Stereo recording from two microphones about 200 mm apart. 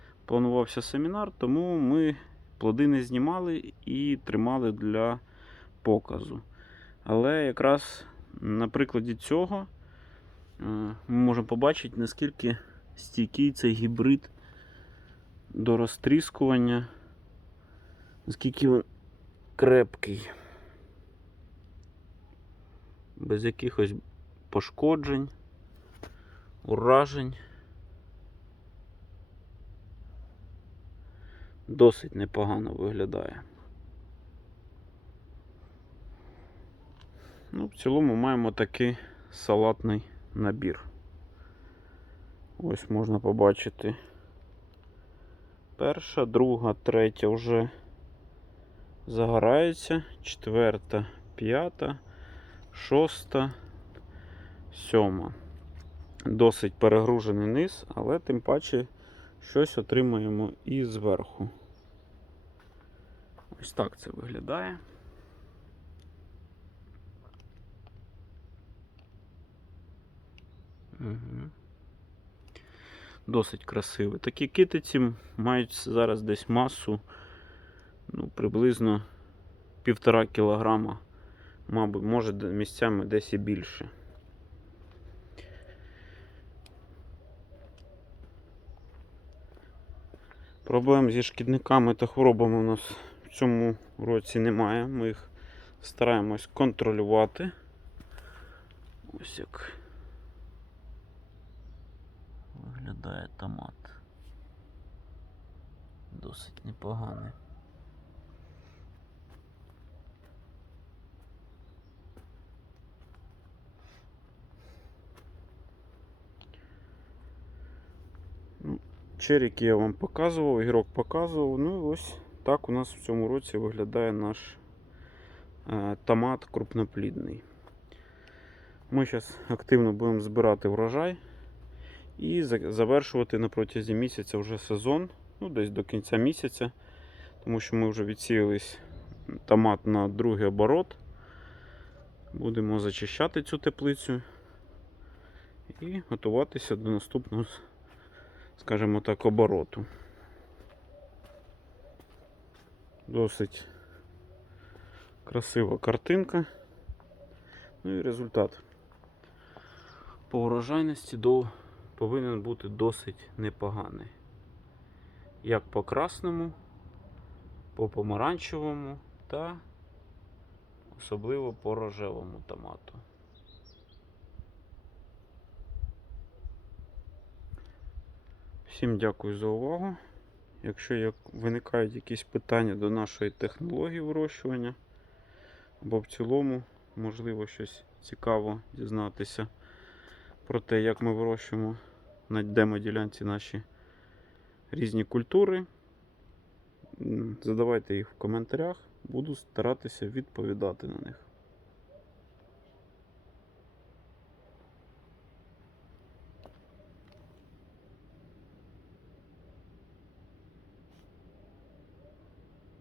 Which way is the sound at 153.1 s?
10° right (ahead or behind).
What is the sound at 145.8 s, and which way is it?
Speech, centre (ahead or behind).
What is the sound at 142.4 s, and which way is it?
Speech, centre (ahead or behind).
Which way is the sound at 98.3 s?
10° right (ahead or behind).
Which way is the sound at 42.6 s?
10° right (ahead or behind).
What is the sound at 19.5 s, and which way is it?
Speech, 10° right (ahead or behind).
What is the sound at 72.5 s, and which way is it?
Speech, centre (ahead or behind).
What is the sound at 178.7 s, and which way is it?
Speech, 5° right (ahead or behind).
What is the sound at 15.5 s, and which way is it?
Speech, 5° right (ahead or behind).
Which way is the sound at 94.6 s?
Centre (ahead or behind).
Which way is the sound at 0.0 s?
5° right (ahead or behind).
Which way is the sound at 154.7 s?
10° left (ahead or behind).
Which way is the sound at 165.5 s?
10° right (ahead or behind).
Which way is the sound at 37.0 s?
Centre (ahead or behind).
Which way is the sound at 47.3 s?
Centre (ahead or behind).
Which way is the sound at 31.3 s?
5° left (ahead or behind).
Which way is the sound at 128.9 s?
10° right (ahead or behind).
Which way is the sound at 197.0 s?
Centre (ahead or behind).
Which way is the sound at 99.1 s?
5° right (ahead or behind).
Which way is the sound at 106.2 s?
20° right (ahead or behind).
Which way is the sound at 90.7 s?
Centre (ahead or behind).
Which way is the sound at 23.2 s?
10° right (ahead or behind).